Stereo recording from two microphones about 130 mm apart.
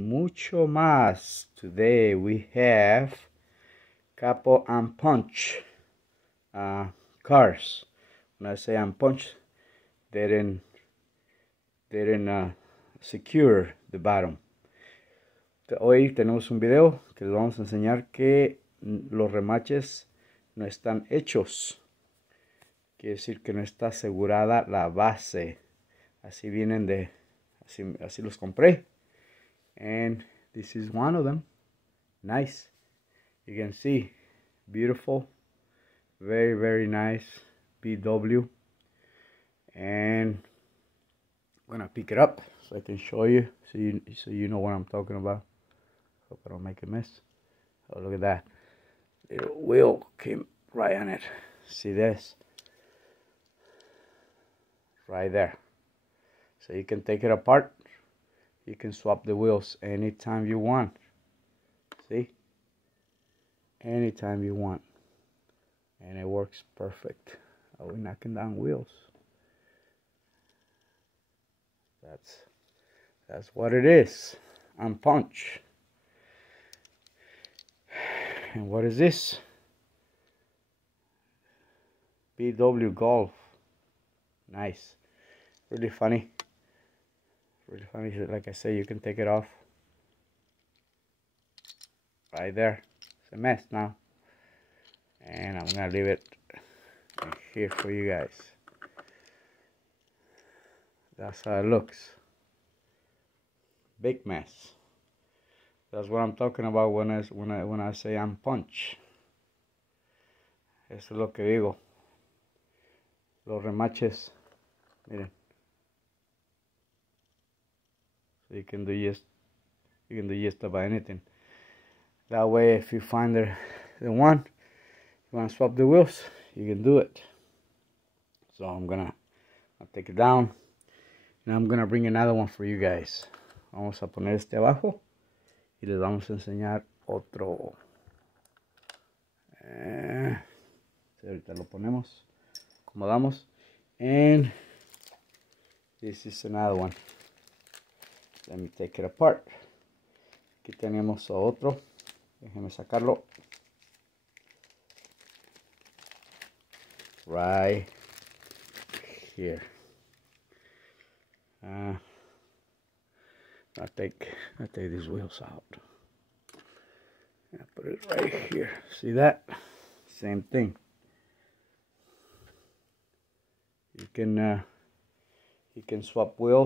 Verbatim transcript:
mucho más. Today we have Capo and Punch uh, cars. When I say and punch, they didn't they didn't uh, secure the bottom. Hoy tenemos un video que les vamos a enseñar que los remaches no están hechos. Quiere decir que no está asegurada la base. Así vienen de, así, así los compré. And this is one of them. Nice. You can see, beautiful. Very, very nice B W. And I'm gonna pick it up so I can show you, so you, so you know what I'm talking about. Hope I don't make a mess. Oh, look at that. Little wheel came right on it. See this? Right there. So you can take it apart. You can swap the wheels anytime you want. See? Anytime you want. And it works perfect. Oh, we're knocking down wheels. That's that's what it is. And punch. And what is this? B W Golf. Nice. Really funny. Really funny. Like I say, you can take it off. Right there. It's a mess now. And I'm gonna leave it here for you guys. That's how it looks. Big mess. That's what I'm talking about when I when I when I say I'm punch. Eso es lo que digo. Los remaches. Miren. So you can do just you can do just about anything. That way, if you find the the one, you want to swap the wheels, you can do it. So I'm gonna I'll take it down, and I'm gonna bring another one for you guys. Vamos a poner este abajo y les vamos a enseñar otro. Eh, ahorita lo ponemos, acomodamos, and this is another one. Let me take it apart. Aquí tenemos otro. Déjenme sacarlo. Right here. Uh, I'll take I'll take these wheels out. I'll put it right here. See that? Same thing. You can uh, you can swap wheels.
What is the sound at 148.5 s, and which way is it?
Speech, 30° left (ahead or behind).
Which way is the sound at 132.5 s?
5° left (ahead or behind).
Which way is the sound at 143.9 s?
80° left.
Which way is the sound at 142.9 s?
50° right (ahead or behind).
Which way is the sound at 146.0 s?
30° left (ahead or behind).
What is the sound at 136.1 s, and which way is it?
Speech, 5° left (ahead or behind).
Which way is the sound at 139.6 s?
5° right (ahead or behind).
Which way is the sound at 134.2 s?
15° right (ahead or behind).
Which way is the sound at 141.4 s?
25° right (ahead or behind).